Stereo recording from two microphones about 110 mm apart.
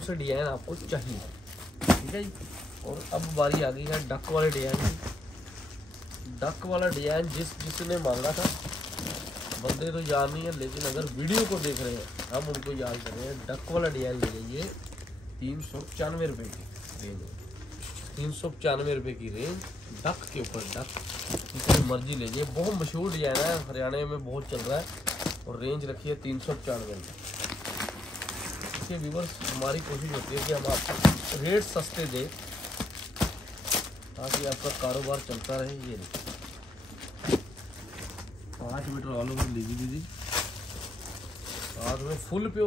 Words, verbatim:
से डिजाइन आपको चाहिए, ठीक है जी। और अब बारी आ गई है डक वाले डिजाइन की। डक वाला डिजाइन जिस जिसने मांगा था, बंदे तो याद नहीं है, लेकिन अगर वीडियो को देख रहे हैं हम उनको याद कर रहे हैं। डक वाला डिजाइन ले जाइए तीन सौ पचानवे रुपये की रेंज, तीन सौ पचानवे रुपये की रेंज डक के ऊपर। डक जितनी मर्जी ले जाइए, बहुत मशहूर डिजाइन है, हरियाणा में बहुत चल रहा है। और रेंज रखी है तीन सौ पचानवे रुपये। इसके व्यूअर्स हमारी कोशिश होती है कि हम आपको रेट सस्ते दें ताकि आपका कारोबार चलता रहे। ये देखिए पाँच मीटर ऑल ओवर लीजिए दीदी, साथ में फुल पे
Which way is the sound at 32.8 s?
5° left (ahead or behind).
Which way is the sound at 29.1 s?
5° left (ahead or behind).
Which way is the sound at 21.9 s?
55° left (ahead or behind).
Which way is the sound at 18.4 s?
65° left (ahead or behind).